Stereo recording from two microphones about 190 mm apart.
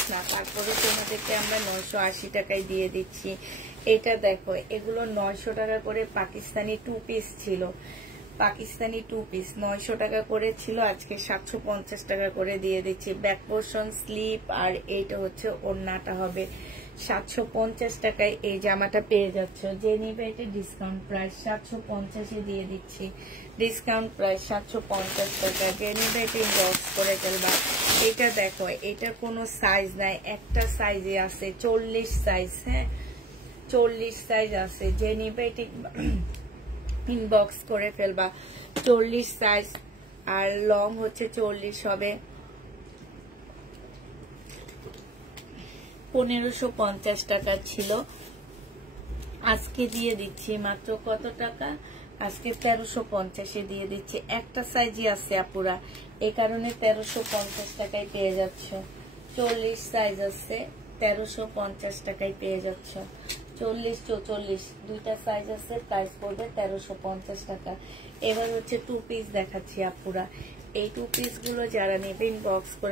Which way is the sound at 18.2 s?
50° right (ahead or behind).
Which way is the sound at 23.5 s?
45° right (ahead or behind).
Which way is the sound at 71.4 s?
45° right (ahead or behind).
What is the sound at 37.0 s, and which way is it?
Speech, 45° right (ahead or behind).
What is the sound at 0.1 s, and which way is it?
Speech, 35° right (ahead or behind).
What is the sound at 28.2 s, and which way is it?
Speech, 40° right (ahead or behind).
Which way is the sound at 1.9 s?
40° right (ahead or behind).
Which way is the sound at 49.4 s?
30° right (ahead or behind).